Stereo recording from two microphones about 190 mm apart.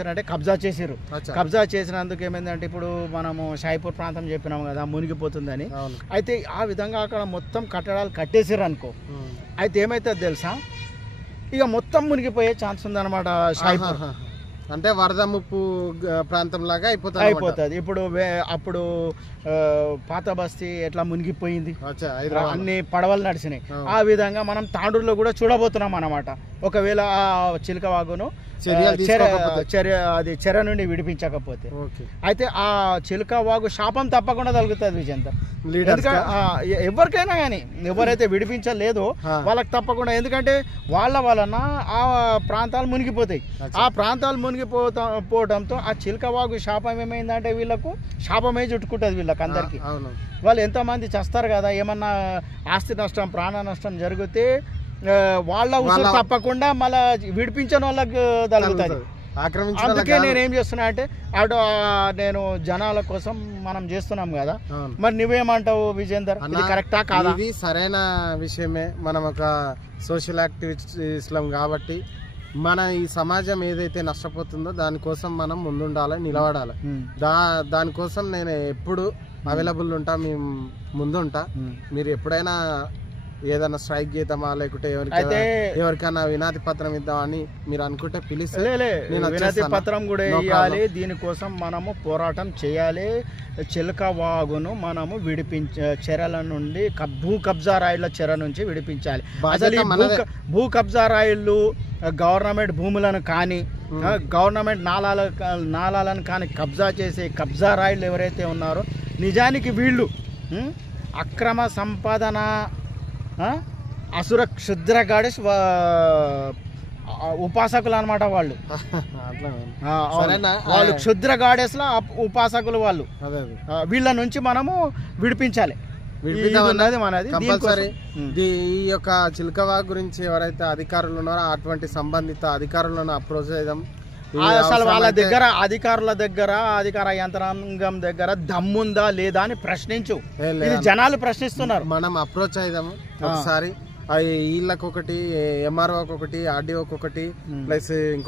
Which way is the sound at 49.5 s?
20° left (ahead or behind).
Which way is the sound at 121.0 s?
Centre (ahead or behind).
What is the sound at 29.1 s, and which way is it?
A man's voice, centre (ahead or behind).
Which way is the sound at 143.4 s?
15° left (ahead or behind).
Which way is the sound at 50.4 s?
5° right (ahead or behind).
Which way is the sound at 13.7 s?
20° left (ahead or behind).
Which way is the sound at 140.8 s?
Centre (ahead or behind).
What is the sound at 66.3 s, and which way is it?
Speech, 20° left (ahead or behind).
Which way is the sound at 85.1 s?
Centre (ahead or behind).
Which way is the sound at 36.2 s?
5° right (ahead or behind).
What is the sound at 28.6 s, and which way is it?
Speech, 25° left (ahead or behind).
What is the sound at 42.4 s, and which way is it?
Speech, centre (ahead or behind).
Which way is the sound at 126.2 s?
20° left (ahead or behind).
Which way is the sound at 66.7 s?
5° right (ahead or behind).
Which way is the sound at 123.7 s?
5° right (ahead or behind).